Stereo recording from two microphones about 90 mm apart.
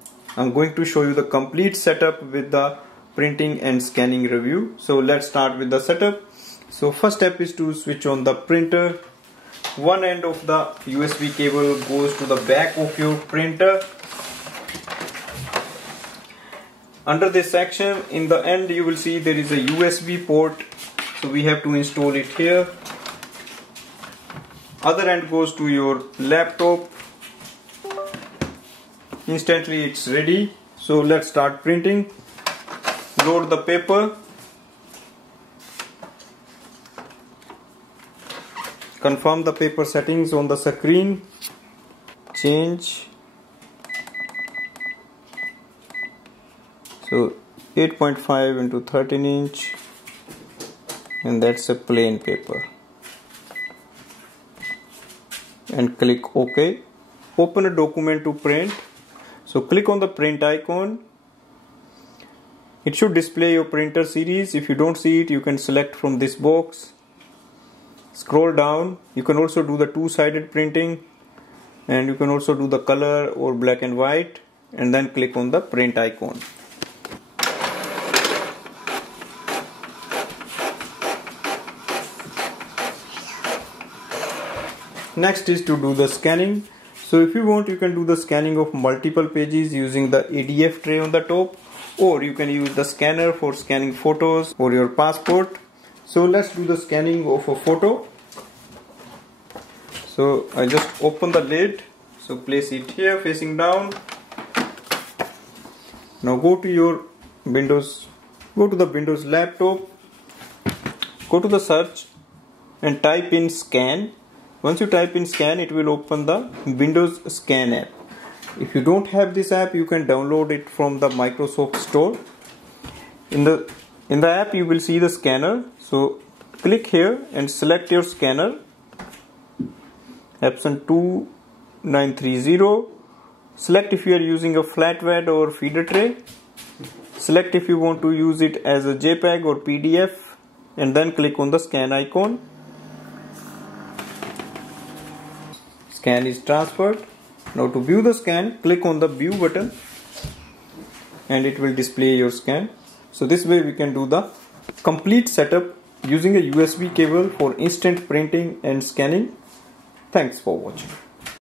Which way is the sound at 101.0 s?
30° left (ahead or behind).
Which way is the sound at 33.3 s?
10° left (ahead or behind).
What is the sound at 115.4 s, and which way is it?
Speech, 35° left (ahead or behind).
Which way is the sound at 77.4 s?
5° right (ahead or behind).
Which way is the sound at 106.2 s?
45° left (ahead or behind).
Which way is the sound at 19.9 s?
25° left (ahead or behind).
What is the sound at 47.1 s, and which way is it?
Speech, 35° left (ahead or behind).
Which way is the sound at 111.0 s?
35° left (ahead or behind).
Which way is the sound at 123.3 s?
25° left (ahead or behind).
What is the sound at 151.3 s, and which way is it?
Speech, 35° left (ahead or behind).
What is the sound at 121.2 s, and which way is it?
Speech, 35° left (ahead or behind).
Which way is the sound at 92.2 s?
30° left (ahead or behind).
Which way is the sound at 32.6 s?
5° right (ahead or behind).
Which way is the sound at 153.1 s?
30° left (ahead or behind).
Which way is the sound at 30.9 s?
35° left (ahead or behind).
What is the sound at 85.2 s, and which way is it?
Speech, 50° left (ahead or behind).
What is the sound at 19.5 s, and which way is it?
Speech, 10° left (ahead or behind).